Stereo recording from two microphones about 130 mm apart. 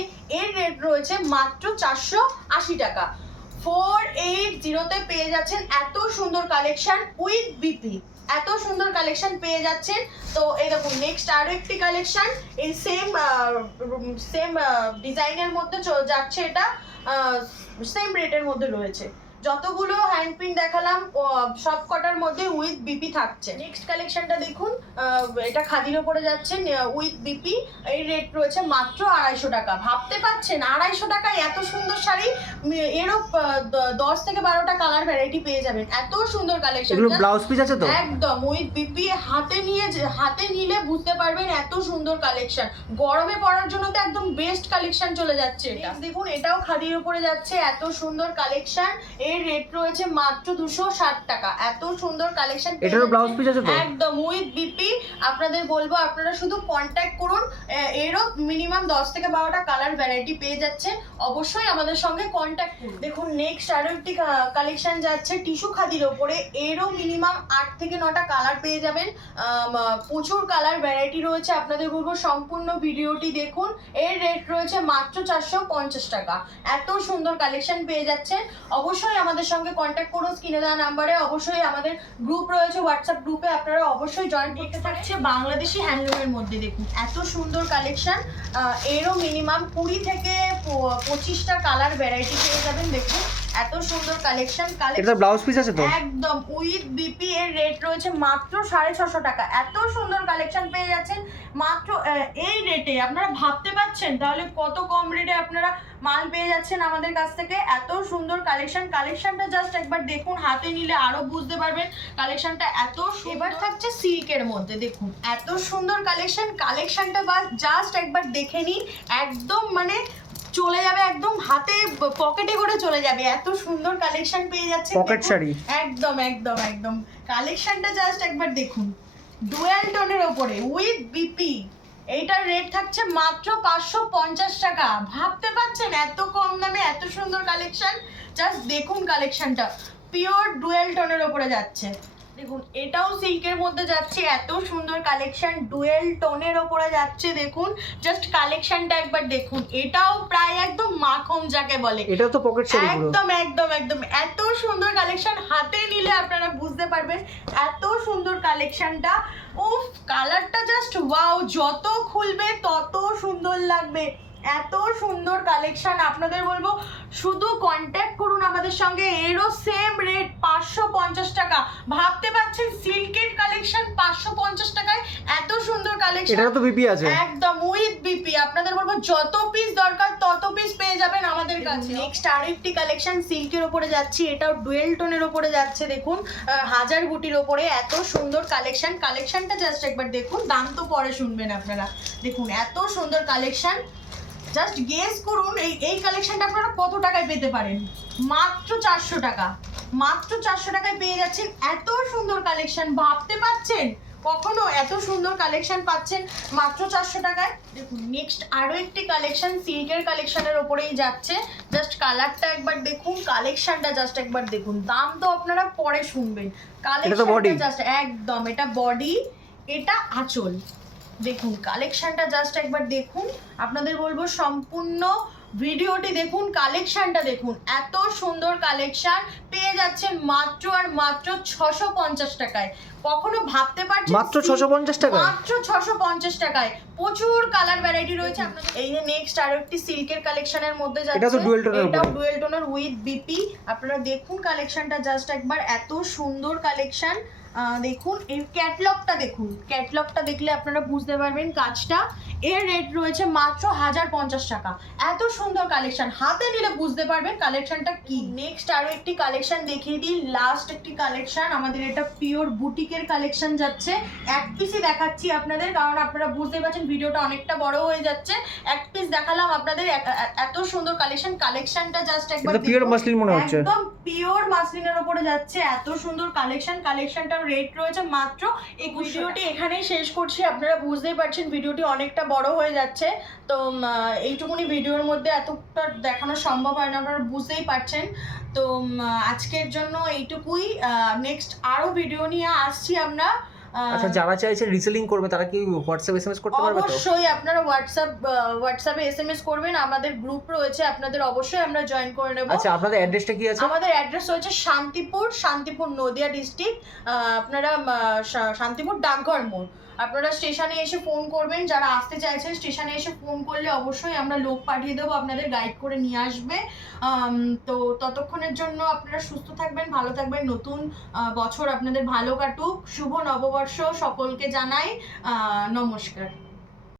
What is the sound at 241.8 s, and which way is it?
A woman's voice, 5° right (ahead or behind).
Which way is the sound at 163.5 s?
15° right (ahead or behind).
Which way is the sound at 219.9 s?
10° right (ahead or behind).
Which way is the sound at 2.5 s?
5° right (ahead or behind).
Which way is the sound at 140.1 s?
10° right (ahead or behind).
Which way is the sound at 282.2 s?
45° right (ahead or behind).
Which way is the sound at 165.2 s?
15° right (ahead or behind).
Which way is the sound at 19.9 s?
5° right (ahead or behind).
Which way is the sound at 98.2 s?
25° right (ahead or behind).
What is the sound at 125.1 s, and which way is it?
Speech, 15° right (ahead or behind).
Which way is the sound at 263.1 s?
15° right (ahead or behind).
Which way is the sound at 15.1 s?
10° right (ahead or behind).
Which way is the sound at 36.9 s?
25° right (ahead or behind).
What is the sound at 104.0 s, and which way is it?
A woman's voice, 5° right (ahead or behind).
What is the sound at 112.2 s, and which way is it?
A woman's voice, 5° right (ahead or behind).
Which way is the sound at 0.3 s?
10° right (ahead or behind).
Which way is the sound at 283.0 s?
Centre (ahead or behind).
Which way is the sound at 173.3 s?
10° right (ahead or behind).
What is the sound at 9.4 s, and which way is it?
A woman's voice, 5° right (ahead or behind).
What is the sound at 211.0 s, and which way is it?
A woman's voice, 10° right (ahead or behind).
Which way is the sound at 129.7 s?
5° right (ahead or behind).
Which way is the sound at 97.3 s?
5° right (ahead or behind).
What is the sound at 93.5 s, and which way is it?
A woman's voice, 10° right (ahead or behind).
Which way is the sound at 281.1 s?
5° right (ahead or behind).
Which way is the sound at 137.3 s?
5° right (ahead or behind).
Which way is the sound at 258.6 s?
5° right (ahead or behind).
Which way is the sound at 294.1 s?
20° right (ahead or behind).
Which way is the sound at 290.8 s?
Centre (ahead or behind).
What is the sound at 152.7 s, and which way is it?
A woman's voice, centre (ahead or behind).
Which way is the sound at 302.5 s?
15° right (ahead or behind).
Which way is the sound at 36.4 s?
5° right (ahead or behind).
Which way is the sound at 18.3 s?
Centre (ahead or behind).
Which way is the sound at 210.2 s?
15° right (ahead or behind).